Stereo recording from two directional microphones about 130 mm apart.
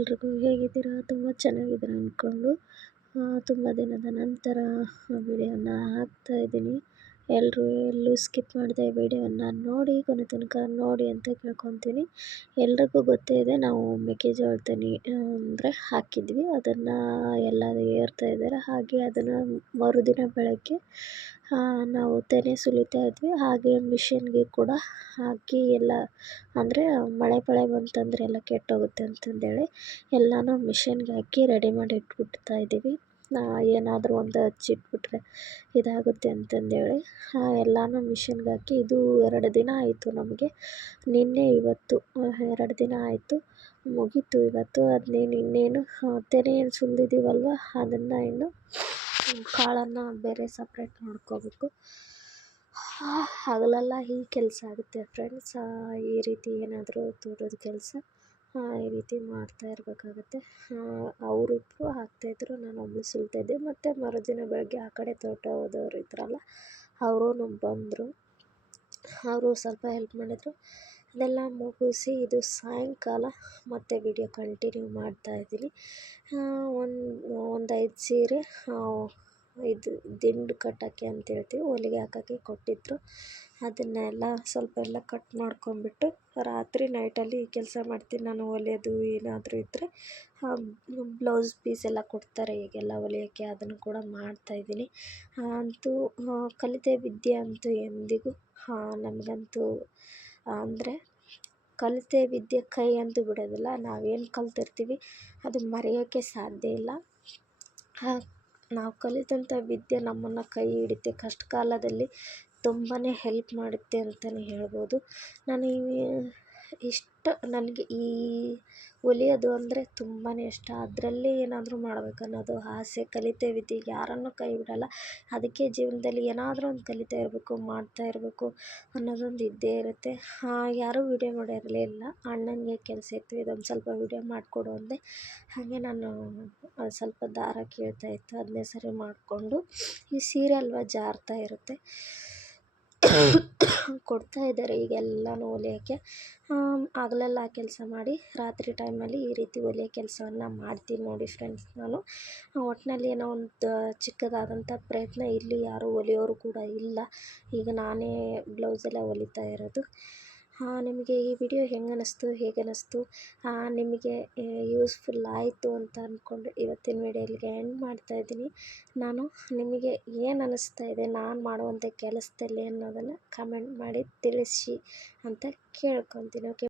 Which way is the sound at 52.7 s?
25° right (ahead or behind).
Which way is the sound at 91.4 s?
10° right (ahead or behind).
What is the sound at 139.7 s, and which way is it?
Speech, 5° right (ahead or behind).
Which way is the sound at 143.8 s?
20° right (ahead or behind).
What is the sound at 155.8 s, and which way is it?
Speech, 10° right (ahead or behind).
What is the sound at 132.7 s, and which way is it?
Speech, 15° right (ahead or behind).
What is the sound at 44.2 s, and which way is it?
Speech, 25° right (ahead or behind).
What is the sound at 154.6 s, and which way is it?
Speech, 20° right (ahead or behind).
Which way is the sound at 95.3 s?
10° right (ahead or behind).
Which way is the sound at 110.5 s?
20° right (ahead or behind).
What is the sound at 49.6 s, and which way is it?
Speech, 35° right (ahead or behind).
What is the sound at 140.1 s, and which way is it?
Speech, 15° right (ahead or behind).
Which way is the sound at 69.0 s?
30° right (ahead or behind).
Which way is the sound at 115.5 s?
15° right (ahead or behind).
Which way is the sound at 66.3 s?
20° right (ahead or behind).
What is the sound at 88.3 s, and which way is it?
Speech, 20° right (ahead or behind).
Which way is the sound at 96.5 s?
10° right (ahead or behind).